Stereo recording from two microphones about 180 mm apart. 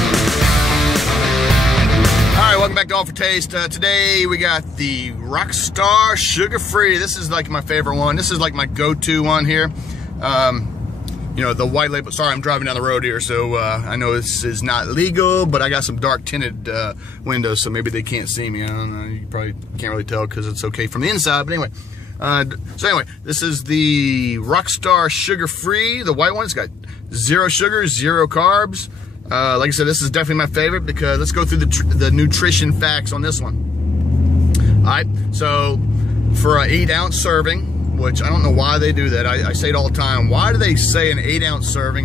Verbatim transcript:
Alright, welcome back to All for Taste. Uh, today we got the Rockstar Sugar Free. This is like my favorite one. This is like my go-to one here. Um, you know, the white label. Sorry, I'm driving down the road here, so uh, I know this is not legal, but I got some dark tinted uh, windows, so maybe they can't see me. I don't know. You probably can't really tell because it's okay from the inside, but anyway. Uh, so anyway, this is the Rockstar Sugar Free, the white one. It's got zero sugar, zero carbs. Uh, like I said, this is definitely my favorite because let's go through the, tr the nutrition facts on this one. All right, so for an eight ounce serving, which I don't know why they do that. I, I say it all the time. Why do they say an eight ounce serving?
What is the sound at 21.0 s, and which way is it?
Speech, centre (ahead or behind).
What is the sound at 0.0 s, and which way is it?
Music, centre (ahead or behind).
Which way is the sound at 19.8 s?
10° left (ahead or behind).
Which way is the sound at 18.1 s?
30° left (ahead or behind).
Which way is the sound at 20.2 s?
5° right (ahead or behind).